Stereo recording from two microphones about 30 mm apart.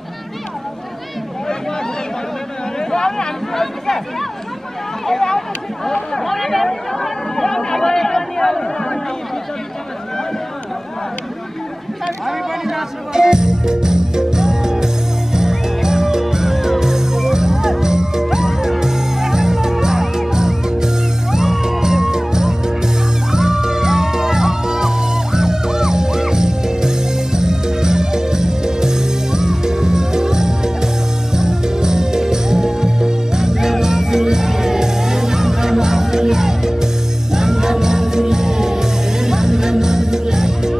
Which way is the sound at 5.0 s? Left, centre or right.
Centre.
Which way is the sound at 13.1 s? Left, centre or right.
Right.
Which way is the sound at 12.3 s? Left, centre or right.
Centre.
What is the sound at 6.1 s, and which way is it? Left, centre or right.
Chatter, centre.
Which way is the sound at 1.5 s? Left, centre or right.
Left.